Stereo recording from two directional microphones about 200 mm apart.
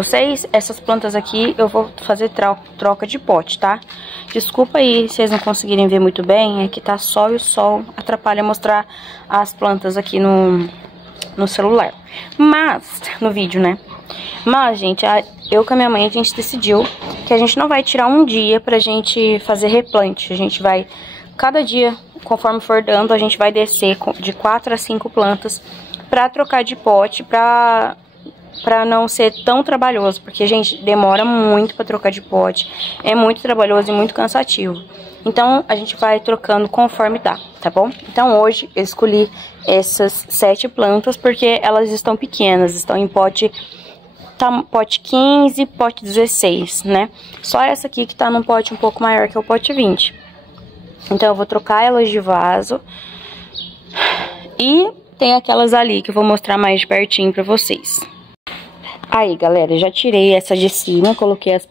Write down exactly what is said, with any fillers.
Vocês, essas plantas aqui eu vou fazer troca de pote, tá? Desculpa aí se vocês não conseguirem ver muito bem, é que tá sol e o sol atrapalha mostrar as plantas aqui no, no celular. Mas, no vídeo, né? Mas, gente, a, eu com a minha mãe, a gente decidiu que a gente não vai tirar um dia pra gente fazer replante. A gente vai, cada dia, conforme for dando, a gente vai descer de quatro a cinco plantas pra trocar de pote, pra... pra não ser tão trabalhoso, porque, gente, demora muito pra trocar de pote, é muito trabalhoso e muito cansativo. Então, a gente vai trocando conforme dá, tá bom? Então, hoje, eu escolhi essas sete plantas, porque elas estão pequenas, estão em pote, tá, pote quinze, pote dezesseis, né? Só essa aqui que tá num pote um pouco maior que o pote vinte. Então, eu vou trocar elas de vaso. E tem aquelas ali que eu vou mostrar mais de pertinho pra vocês. Aí, galera, já tirei essa de cima, coloquei as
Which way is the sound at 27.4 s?
15° left (ahead or behind).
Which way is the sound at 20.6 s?
15° left (ahead or behind).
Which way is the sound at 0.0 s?
5° left (ahead or behind).